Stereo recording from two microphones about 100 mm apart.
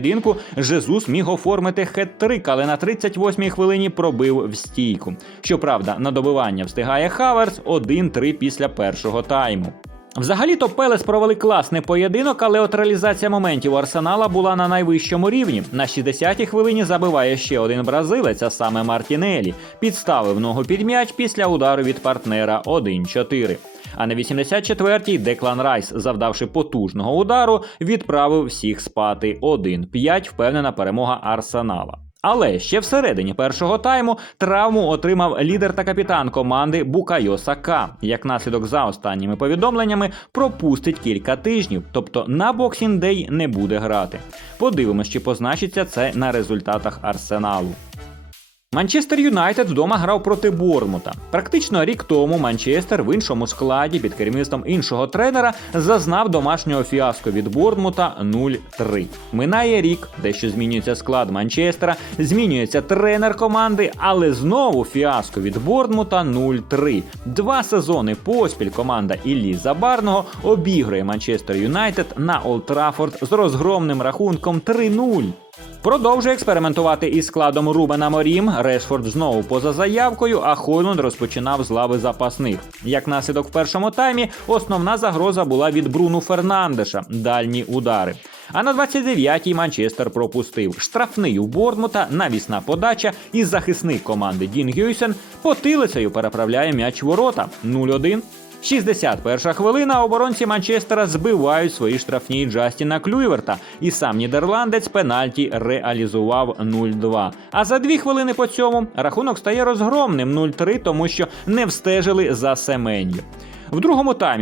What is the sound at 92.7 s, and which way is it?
Speech, 55° right (ahead or behind).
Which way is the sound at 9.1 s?
55° right (ahead or behind).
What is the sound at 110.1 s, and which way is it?
Speech, 35° right (ahead or behind).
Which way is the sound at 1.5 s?
20° right (ahead or behind).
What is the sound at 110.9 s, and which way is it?
Speech, 50° right (ahead or behind).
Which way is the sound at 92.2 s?
Centre (ahead or behind).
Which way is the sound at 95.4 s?
55° right (ahead or behind).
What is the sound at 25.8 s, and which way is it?
Speech, 55° right (ahead or behind).